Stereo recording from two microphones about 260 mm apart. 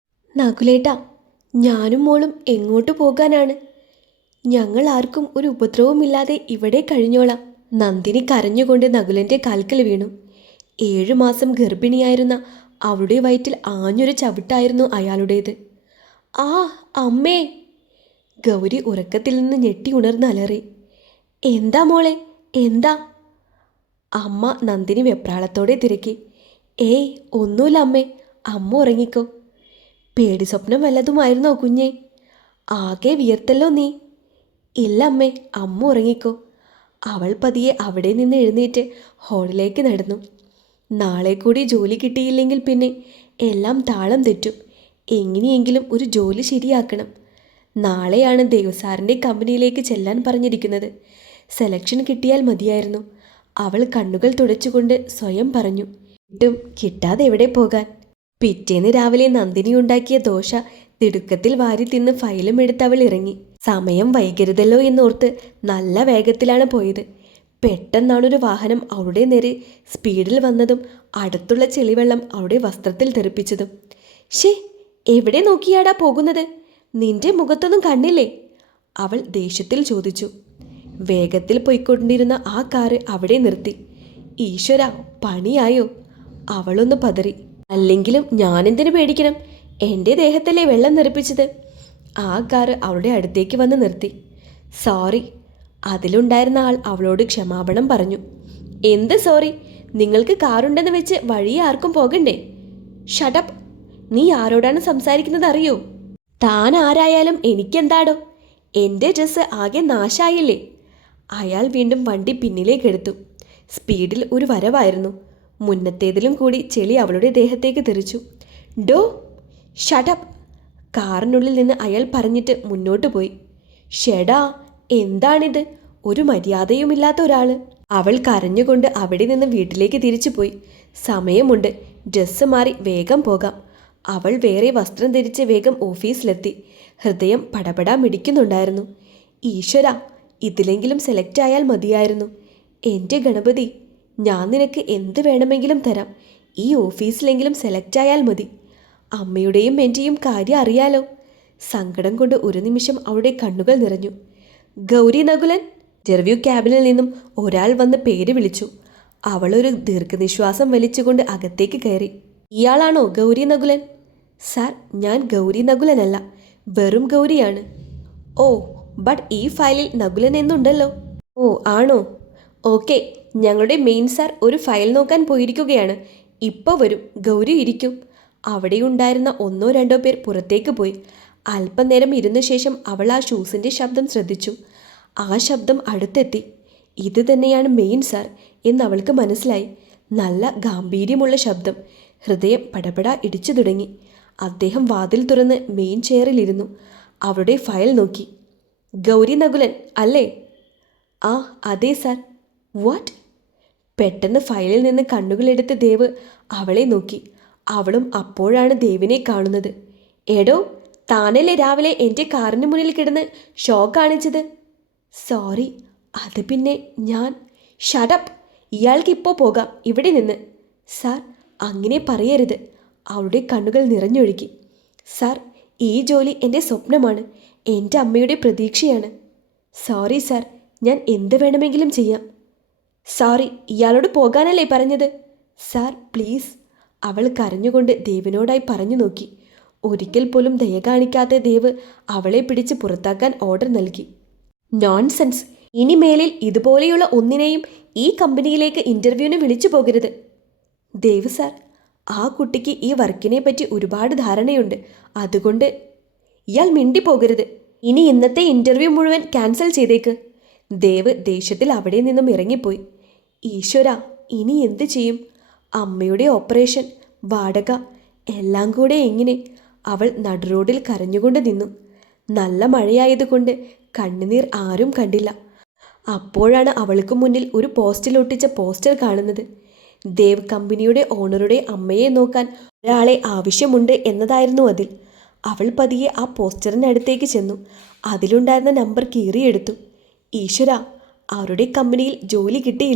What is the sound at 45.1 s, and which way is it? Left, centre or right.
Speech, right.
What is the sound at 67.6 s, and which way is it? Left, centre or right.
A woman's voice, right.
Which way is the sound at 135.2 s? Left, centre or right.
Right.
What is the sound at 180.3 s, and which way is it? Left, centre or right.
A woman's voice, right.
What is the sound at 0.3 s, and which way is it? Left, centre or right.
A woman's voice, right.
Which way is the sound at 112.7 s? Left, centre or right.
Right.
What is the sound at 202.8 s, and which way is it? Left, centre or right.
A woman's voice, right.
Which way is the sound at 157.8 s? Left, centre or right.
Right.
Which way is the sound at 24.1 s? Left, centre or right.
Right.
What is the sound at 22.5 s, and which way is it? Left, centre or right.
A woman's voice, right.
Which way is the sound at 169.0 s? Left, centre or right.
Right.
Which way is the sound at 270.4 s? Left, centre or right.
Right.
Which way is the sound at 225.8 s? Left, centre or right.
Right.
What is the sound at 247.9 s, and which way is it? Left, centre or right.
A woman's voice, right.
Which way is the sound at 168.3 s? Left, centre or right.
Right.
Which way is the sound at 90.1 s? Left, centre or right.
Right.